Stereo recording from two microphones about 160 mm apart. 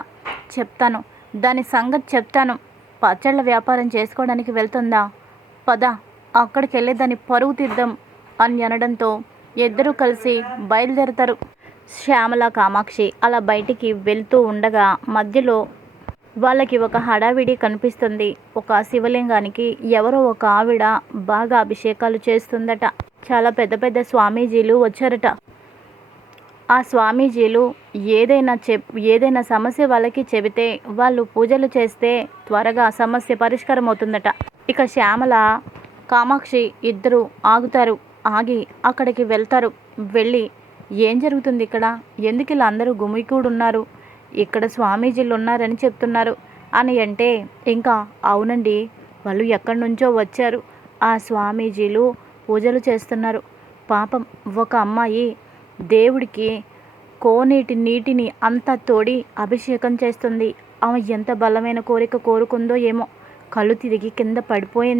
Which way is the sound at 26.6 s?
5° right (ahead or behind).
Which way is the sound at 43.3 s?
10° right (ahead or behind).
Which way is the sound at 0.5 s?
20° right (ahead or behind).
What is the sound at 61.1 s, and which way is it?
A woman's voice, 10° right (ahead or behind).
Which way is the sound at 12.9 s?
35° left (ahead or behind).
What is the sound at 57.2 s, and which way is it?
A woman's voice, 15° right (ahead or behind).